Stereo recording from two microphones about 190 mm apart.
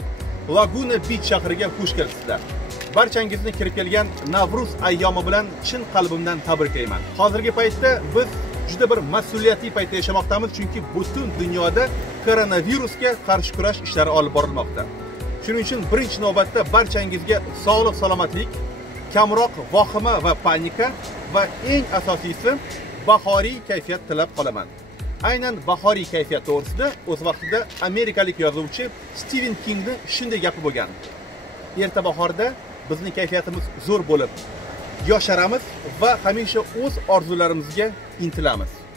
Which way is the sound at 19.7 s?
20° left (ahead or behind).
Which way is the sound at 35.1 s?
20° left (ahead or behind).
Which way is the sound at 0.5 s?
25° left (ahead or behind).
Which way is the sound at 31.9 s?
20° left (ahead or behind).